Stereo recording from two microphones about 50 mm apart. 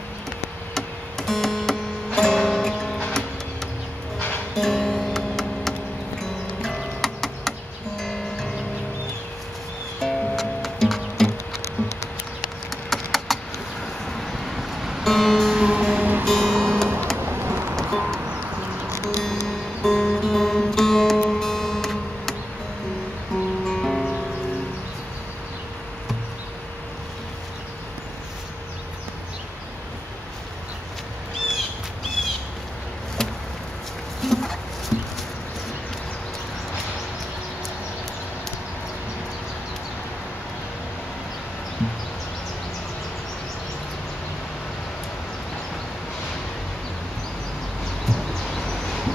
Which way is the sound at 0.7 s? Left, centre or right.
Centre.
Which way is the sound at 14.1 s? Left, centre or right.
Centre.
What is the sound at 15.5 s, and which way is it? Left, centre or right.
Music, centre.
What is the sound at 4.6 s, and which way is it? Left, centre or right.
Music, centre.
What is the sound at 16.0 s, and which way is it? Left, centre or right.
Music, right.